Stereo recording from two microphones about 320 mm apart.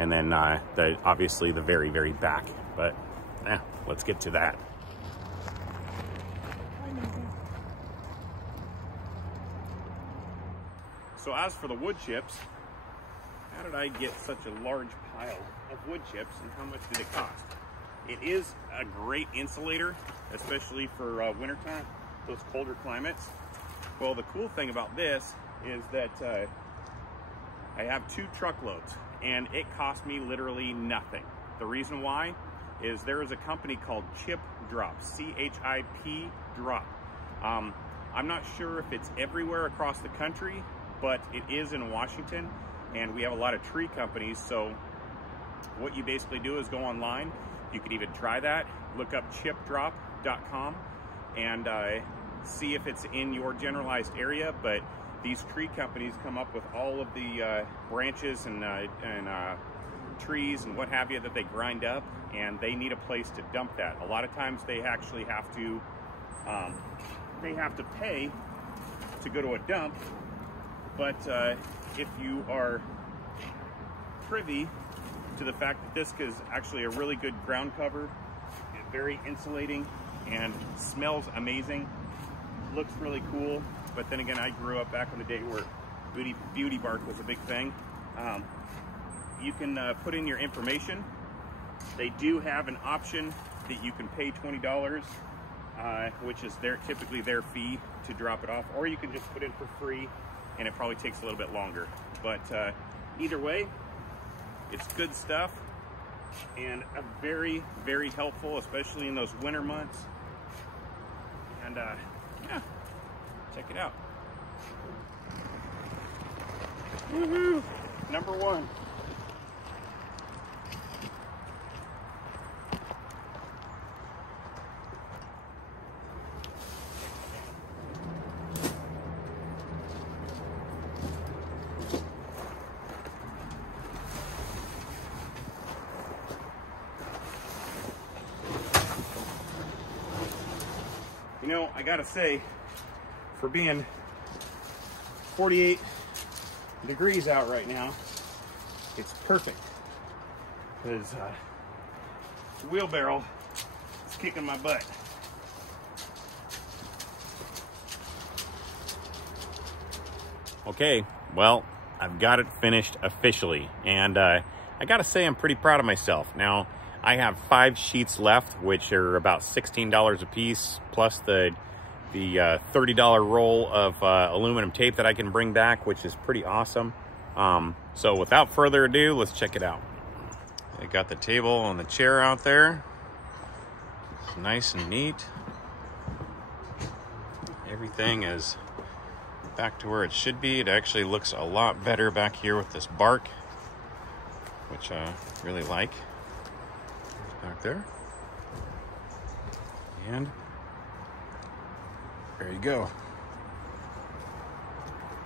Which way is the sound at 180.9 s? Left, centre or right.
Centre.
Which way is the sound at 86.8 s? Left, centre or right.
Centre.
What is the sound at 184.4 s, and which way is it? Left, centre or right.
Speech, centre.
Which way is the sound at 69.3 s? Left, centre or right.
Centre.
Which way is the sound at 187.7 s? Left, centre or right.
Centre.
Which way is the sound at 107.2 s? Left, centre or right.
Centre.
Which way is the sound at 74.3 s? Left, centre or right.
Centre.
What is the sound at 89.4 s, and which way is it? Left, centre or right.
Speech, centre.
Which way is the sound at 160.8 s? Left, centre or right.
Centre.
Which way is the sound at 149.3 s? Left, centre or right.
Centre.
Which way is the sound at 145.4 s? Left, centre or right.
Centre.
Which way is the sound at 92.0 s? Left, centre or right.
Centre.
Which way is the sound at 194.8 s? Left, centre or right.
Centre.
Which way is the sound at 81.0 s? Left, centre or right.
Centre.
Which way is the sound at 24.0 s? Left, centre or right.
Centre.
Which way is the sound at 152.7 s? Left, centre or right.
Centre.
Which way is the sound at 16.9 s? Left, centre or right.
Centre.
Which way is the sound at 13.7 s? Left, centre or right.
Centre.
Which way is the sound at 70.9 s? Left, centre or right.
Centre.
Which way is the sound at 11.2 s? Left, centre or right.
Centre.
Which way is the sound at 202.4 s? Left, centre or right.
Centre.